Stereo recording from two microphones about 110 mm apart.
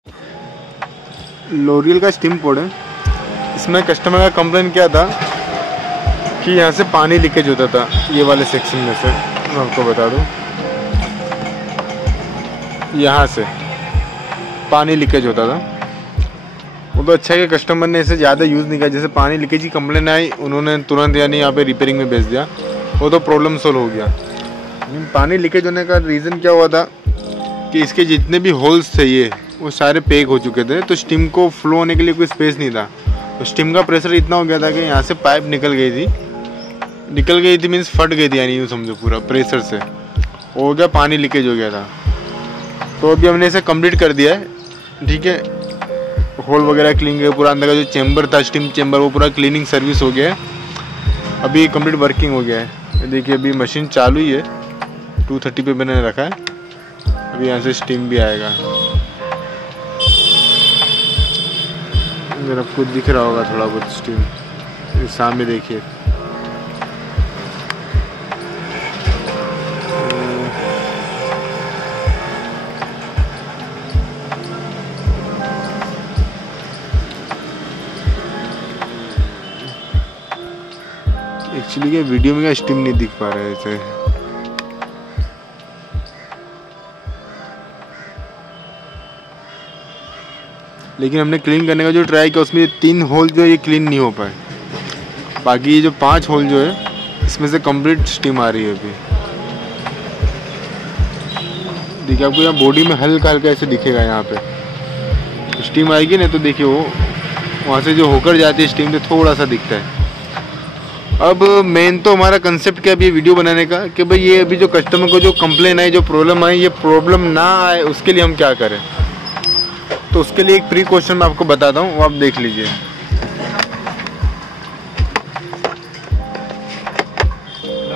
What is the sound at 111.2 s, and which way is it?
A man's voice, 5° right (ahead or behind).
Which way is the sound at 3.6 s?
20° right (ahead or behind).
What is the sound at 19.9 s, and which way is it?
Speech, 5° left (ahead or behind).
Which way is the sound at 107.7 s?
Centre (ahead or behind).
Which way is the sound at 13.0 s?
15° right (ahead or behind).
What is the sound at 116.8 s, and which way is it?
Speech, 20° right (ahead or behind).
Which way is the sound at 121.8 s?
20° left (ahead or behind).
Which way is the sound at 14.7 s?
15° right (ahead or behind).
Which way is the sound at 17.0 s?
10° left (ahead or behind).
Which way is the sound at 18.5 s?
25° left (ahead or behind).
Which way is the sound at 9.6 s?
25° right (ahead or behind).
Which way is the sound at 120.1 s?
25° right (ahead or behind).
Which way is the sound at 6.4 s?
15° right (ahead or behind).